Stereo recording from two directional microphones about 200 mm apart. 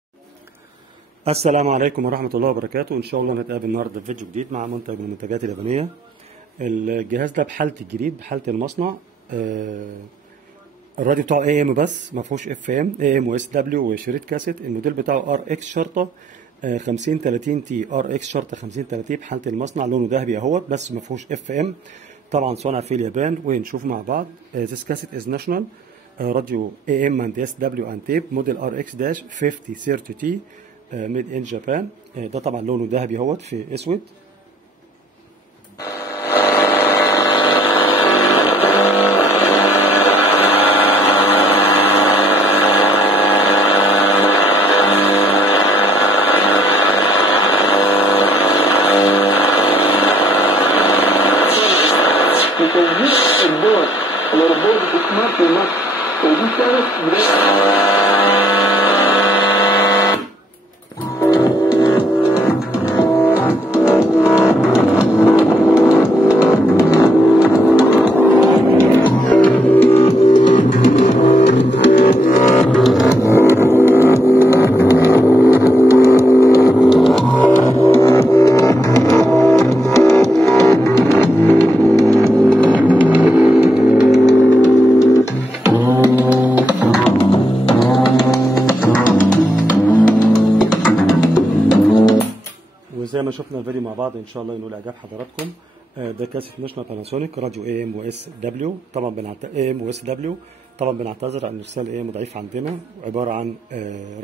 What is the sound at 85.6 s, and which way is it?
Music, 10° right (ahead or behind).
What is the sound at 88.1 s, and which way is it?
Music, 10° left (ahead or behind).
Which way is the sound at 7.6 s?
55° right (ahead or behind).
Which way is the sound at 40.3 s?
10° left (ahead or behind).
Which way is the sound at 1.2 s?
30° right (ahead or behind).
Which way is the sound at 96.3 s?
30° right (ahead or behind).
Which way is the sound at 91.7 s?
20° left (ahead or behind).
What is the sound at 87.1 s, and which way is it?
Music, 30° left (ahead or behind).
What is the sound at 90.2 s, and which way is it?
Music, 20° left (ahead or behind).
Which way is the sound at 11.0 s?
40° right (ahead or behind).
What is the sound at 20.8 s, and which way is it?
Speech, 35° right (ahead or behind).